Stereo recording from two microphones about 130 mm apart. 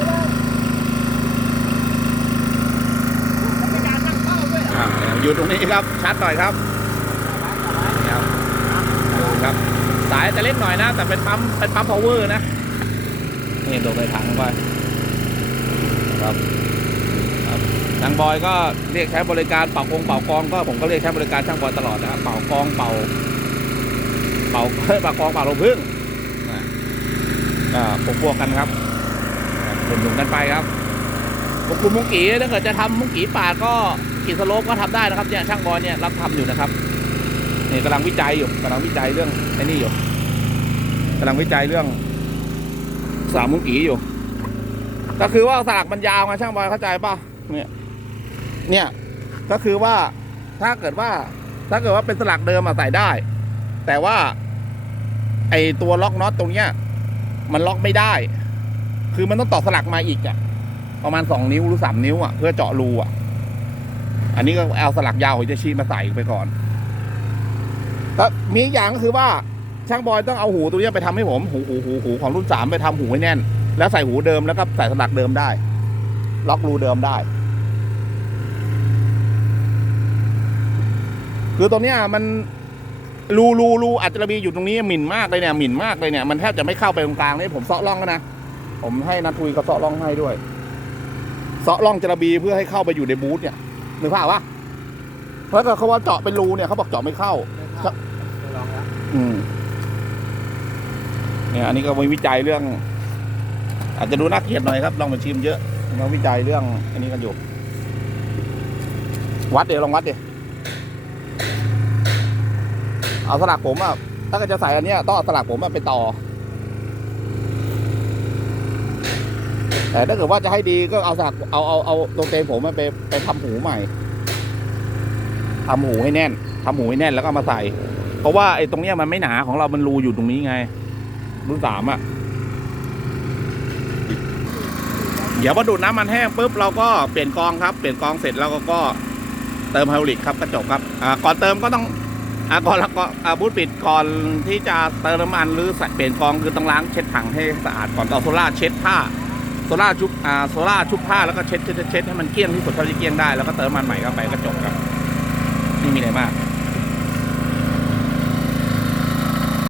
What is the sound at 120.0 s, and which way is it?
Speech, 25° right (ahead or behind).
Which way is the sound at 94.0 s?
20° right (ahead or behind).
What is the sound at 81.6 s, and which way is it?
Speech, 25° right (ahead or behind).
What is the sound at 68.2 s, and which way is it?
Speech, 20° right (ahead or behind).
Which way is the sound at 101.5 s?
10° right (ahead or behind).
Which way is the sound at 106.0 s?
25° right (ahead or behind).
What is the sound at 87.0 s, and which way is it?
Speech, 20° right (ahead or behind).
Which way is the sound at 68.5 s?
30° right (ahead or behind).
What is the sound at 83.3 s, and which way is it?
Speech, 10° right (ahead or behind).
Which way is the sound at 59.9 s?
15° right (ahead or behind).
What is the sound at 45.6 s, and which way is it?
Speech, 10° right (ahead or behind).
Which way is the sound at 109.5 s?
30° right (ahead or behind).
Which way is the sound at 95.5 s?
20° right (ahead or behind).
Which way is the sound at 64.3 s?
5° right (ahead or behind).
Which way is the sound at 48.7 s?
30° right (ahead or behind).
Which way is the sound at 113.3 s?
20° right (ahead or behind).